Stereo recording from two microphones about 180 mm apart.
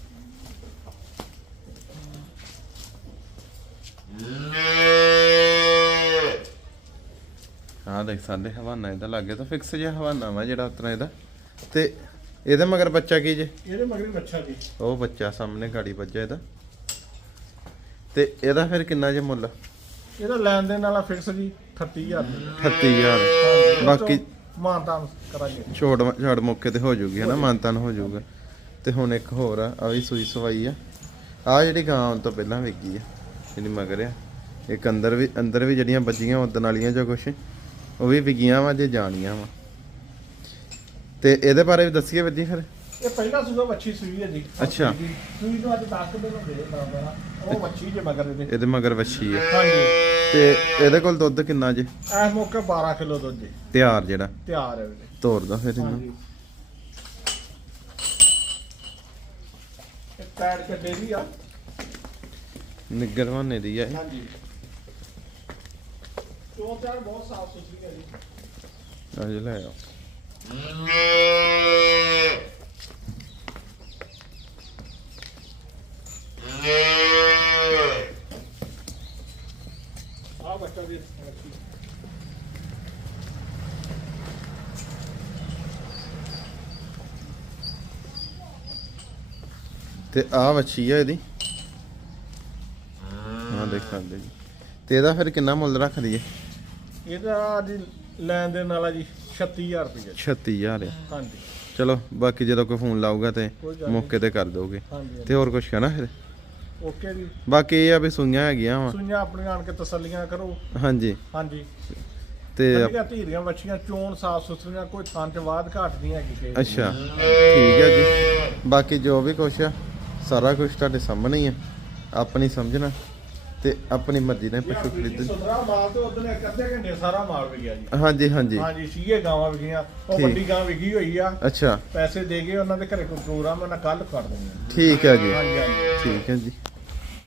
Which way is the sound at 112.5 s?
15° right (ahead or behind).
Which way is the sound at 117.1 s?
35° right (ahead or behind).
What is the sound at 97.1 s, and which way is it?
Speech, 5° right (ahead or behind).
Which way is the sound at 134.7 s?
20° right (ahead or behind).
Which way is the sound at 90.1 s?
15° right (ahead or behind).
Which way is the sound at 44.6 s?
10° right (ahead or behind).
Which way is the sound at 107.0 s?
15° right (ahead or behind).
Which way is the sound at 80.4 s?
Centre (ahead or behind).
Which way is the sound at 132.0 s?
Centre (ahead or behind).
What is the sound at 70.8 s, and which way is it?
Livestock, 50° right (ahead or behind).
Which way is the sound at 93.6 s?
15° right (ahead or behind).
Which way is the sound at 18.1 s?
10° right (ahead or behind).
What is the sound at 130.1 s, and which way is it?
Speech, 20° right (ahead or behind).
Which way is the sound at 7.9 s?
10° right (ahead or behind).